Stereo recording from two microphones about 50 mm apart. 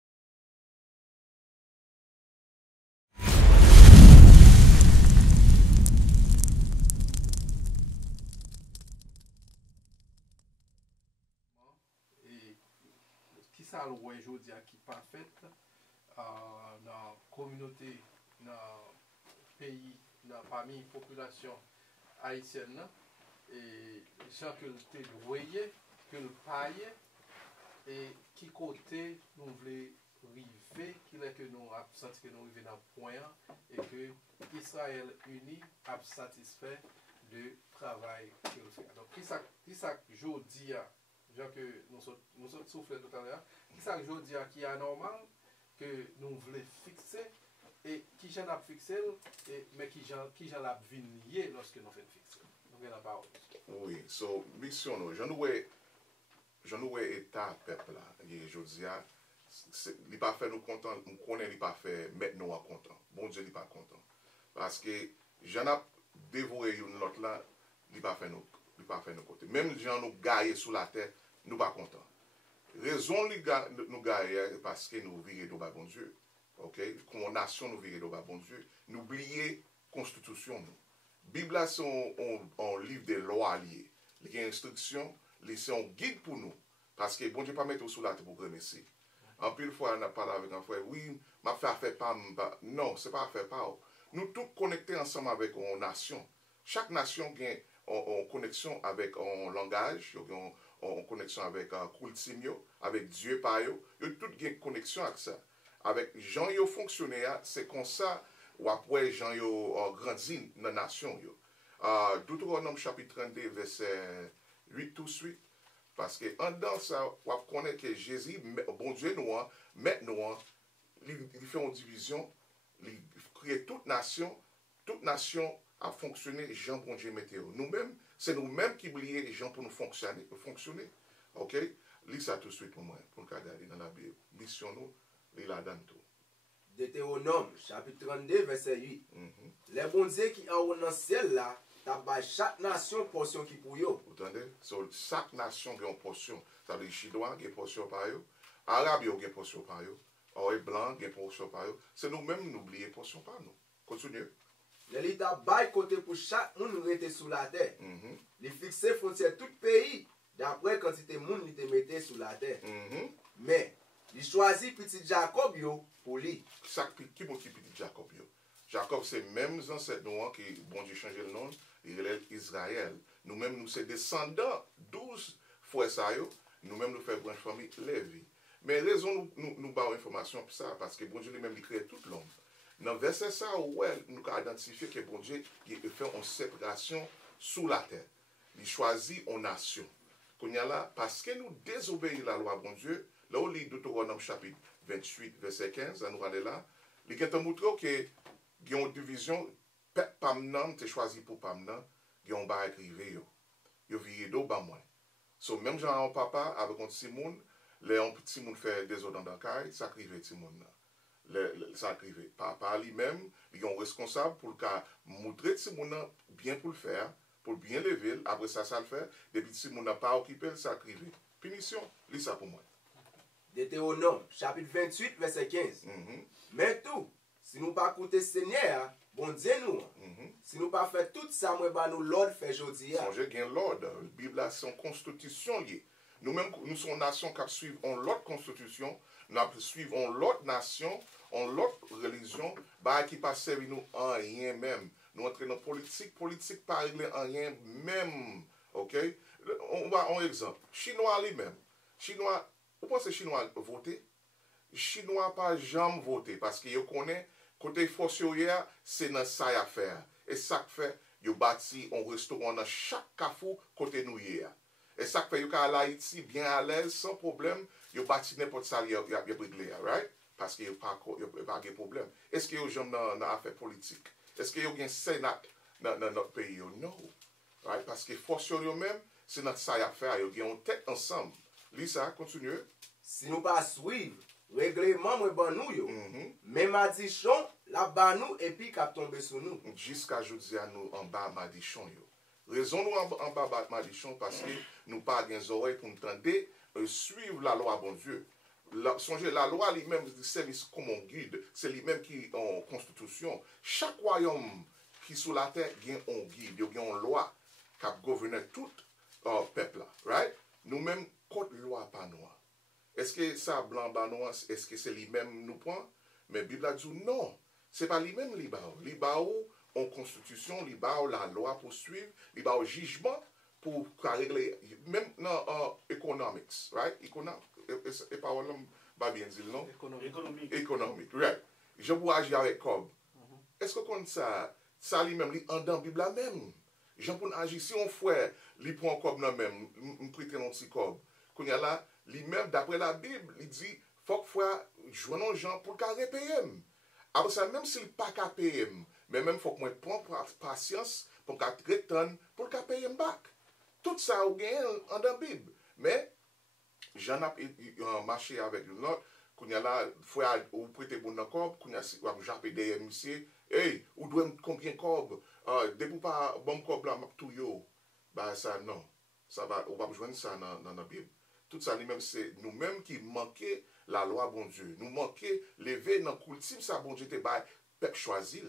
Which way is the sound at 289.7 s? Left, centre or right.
Centre.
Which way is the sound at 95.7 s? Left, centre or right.
Centre.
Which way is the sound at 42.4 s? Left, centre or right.
Left.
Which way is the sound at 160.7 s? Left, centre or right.
Centre.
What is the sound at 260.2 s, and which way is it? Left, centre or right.
Speech, centre.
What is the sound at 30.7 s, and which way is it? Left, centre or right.
Speech, centre.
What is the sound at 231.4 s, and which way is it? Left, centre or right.
Speech, left.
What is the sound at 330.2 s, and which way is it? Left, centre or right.
A man's voice, centre.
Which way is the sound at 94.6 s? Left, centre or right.
Centre.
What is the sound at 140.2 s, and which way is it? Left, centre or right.
A man's voice, left.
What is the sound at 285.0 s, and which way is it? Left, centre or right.
Speech, left.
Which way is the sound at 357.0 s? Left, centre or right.
Centre.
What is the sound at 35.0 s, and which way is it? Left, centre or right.
Speech, centre.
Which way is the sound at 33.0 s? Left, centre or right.
Centre.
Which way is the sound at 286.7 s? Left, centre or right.
Left.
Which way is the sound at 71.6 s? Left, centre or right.
Centre.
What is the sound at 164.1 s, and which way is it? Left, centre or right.
Speech, left.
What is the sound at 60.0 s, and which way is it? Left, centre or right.
Speech, centre.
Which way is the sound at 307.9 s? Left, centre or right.
Centre.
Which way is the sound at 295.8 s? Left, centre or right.
Centre.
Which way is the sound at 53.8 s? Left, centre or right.
Centre.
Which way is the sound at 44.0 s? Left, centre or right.
Left.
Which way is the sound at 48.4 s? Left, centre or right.
Centre.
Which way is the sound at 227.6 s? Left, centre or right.
Left.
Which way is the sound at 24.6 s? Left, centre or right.
Left.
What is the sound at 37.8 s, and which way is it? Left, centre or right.
Speech, centre.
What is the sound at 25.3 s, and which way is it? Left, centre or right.
Speech, centre.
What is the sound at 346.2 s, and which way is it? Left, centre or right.
Speech, centre.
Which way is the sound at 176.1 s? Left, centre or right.
Centre.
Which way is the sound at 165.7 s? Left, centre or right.
Left.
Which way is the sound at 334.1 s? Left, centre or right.
Centre.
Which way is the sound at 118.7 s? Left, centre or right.
Centre.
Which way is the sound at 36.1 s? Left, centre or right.
Left.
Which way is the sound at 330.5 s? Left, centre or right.
Centre.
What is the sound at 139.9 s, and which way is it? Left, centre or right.
Speech, left.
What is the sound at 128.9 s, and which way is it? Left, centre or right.
Speech, centre.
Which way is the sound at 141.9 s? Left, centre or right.
Left.